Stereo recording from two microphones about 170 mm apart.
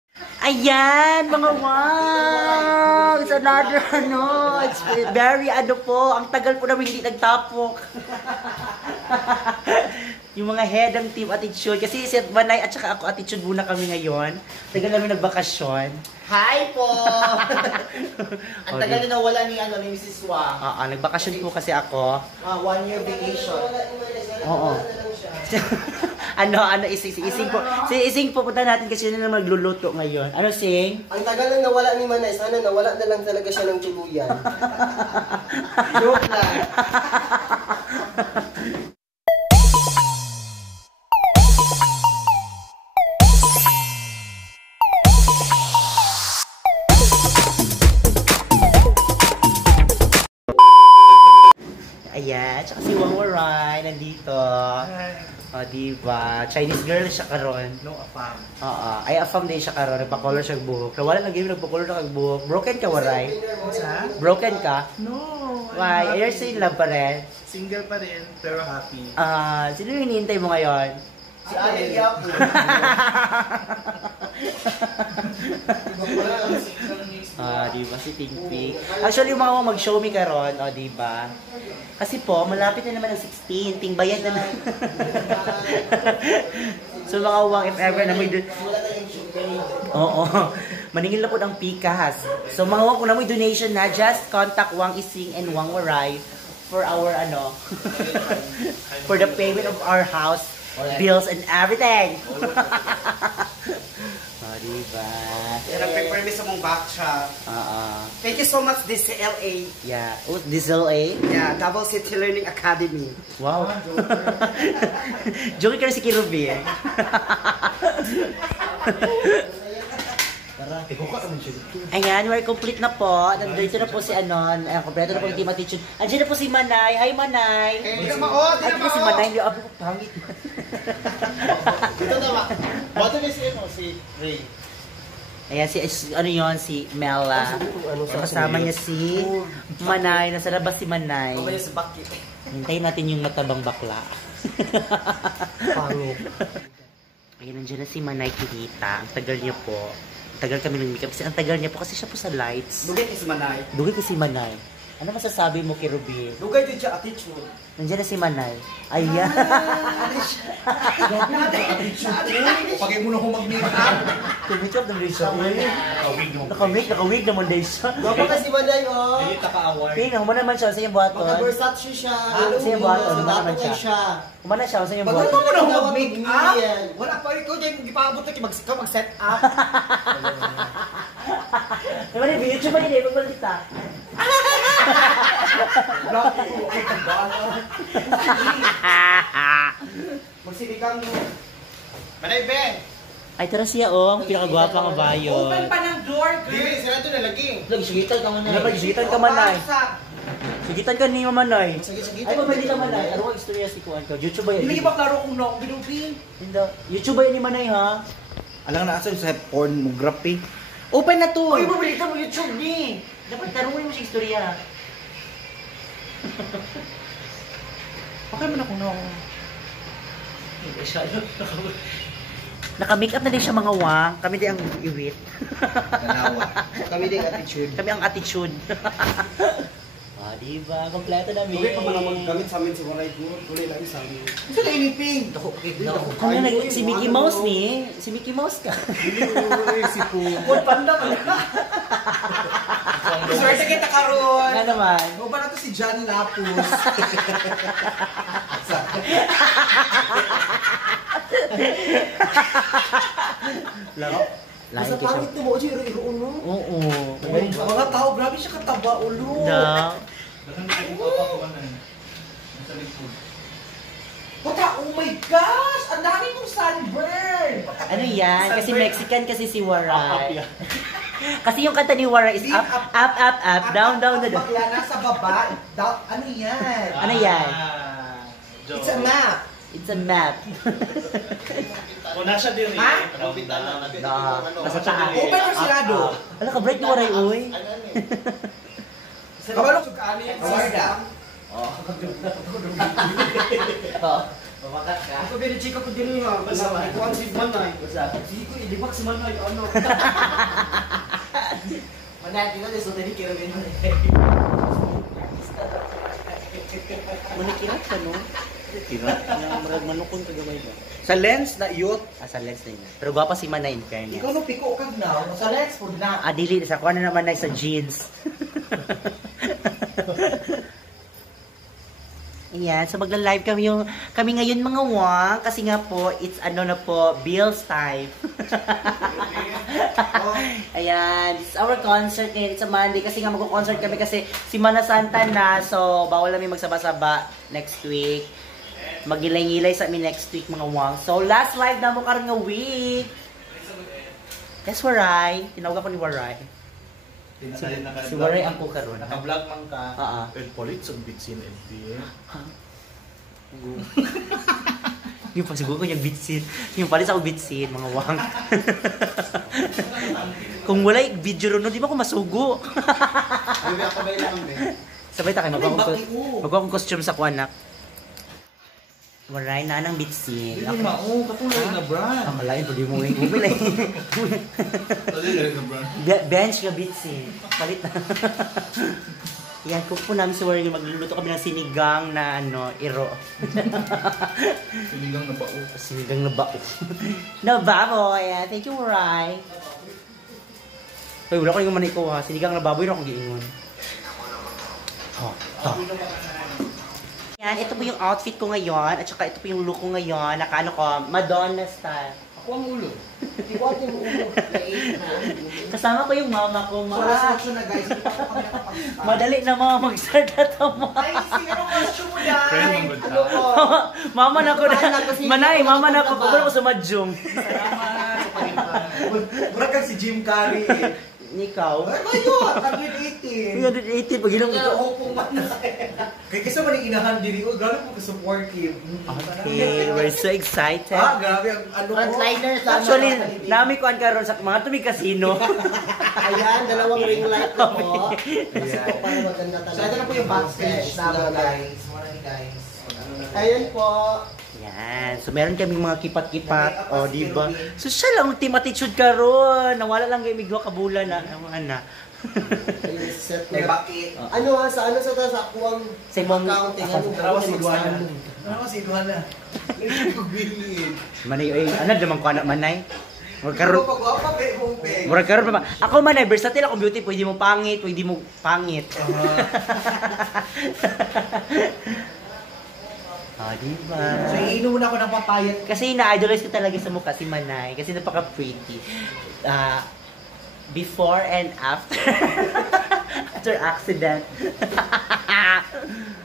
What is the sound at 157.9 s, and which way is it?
A woman's voice, 15° left (ahead or behind).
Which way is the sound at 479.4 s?
45° right (ahead or behind).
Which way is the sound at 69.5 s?
10° right (ahead or behind).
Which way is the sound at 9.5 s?
5° right (ahead or behind).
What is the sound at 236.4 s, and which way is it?
Speech, 30° right (ahead or behind).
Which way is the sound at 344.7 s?
5° right (ahead or behind).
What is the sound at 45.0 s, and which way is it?
Music, centre (ahead or behind).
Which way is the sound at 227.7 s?
Centre (ahead or behind).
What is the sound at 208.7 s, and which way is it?
Speech, 10° left (ahead or behind).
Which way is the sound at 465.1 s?
Centre (ahead or behind).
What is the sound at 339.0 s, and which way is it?
A woman's voice, 5° right (ahead or behind).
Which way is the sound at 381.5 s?
10° right (ahead or behind).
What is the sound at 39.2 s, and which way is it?
Music, centre (ahead or behind).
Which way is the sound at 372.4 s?
5° right (ahead or behind).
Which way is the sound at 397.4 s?
Centre (ahead or behind).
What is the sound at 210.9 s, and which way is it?
A woman's voice, 20° left (ahead or behind).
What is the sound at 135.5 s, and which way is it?
Speech, 5° right (ahead or behind).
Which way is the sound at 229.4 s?
20° right (ahead or behind).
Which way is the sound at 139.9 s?
10° left (ahead or behind).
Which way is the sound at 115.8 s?
Centre (ahead or behind).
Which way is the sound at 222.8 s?
Centre (ahead or behind).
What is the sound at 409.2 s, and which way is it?
Speech, 10° right (ahead or behind).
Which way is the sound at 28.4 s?
10° left (ahead or behind).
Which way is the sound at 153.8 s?
15° left (ahead or behind).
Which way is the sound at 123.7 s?
30° right (ahead or behind).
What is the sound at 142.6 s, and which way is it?
Speech, 35° left (ahead or behind).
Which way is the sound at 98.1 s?
5° right (ahead or behind).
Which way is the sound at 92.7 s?
15° right (ahead or behind).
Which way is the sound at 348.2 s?
30° right (ahead or behind).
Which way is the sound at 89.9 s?
15° right (ahead or behind).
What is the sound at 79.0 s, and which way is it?
A woman's voice, 15° right (ahead or behind).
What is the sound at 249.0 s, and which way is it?
Snicker, 15° right (ahead or behind).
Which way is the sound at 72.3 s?
10° right (ahead or behind).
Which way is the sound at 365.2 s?
5° left (ahead or behind).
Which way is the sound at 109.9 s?
20° right (ahead or behind).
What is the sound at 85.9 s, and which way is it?
A woman's voice, 5° right (ahead or behind).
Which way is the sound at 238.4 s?
20° right (ahead or behind).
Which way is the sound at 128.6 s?
10° right (ahead or behind).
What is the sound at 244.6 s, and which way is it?
A woman's voice, 25° right (ahead or behind).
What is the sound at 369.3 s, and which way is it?
Speech, 15° right (ahead or behind).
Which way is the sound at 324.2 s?
Centre (ahead or behind).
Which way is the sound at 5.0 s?
Centre (ahead or behind).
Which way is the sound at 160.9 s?
20° left (ahead or behind).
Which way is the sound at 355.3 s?
5° left (ahead or behind).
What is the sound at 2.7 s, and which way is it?
Speech, 10° right (ahead or behind).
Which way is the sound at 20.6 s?
5° right (ahead or behind).